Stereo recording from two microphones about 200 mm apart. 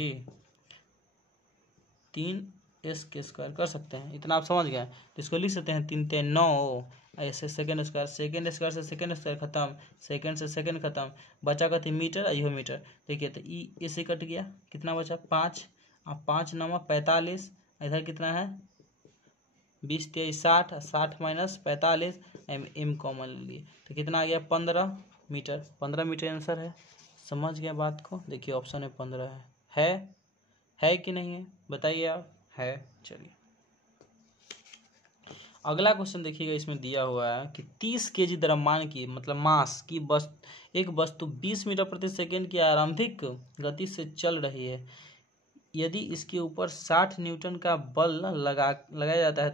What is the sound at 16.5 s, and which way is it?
Speech, 35° left (ahead or behind).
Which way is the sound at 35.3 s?
30° left (ahead or behind).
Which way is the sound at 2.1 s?
30° left (ahead or behind).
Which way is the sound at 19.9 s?
30° left (ahead or behind).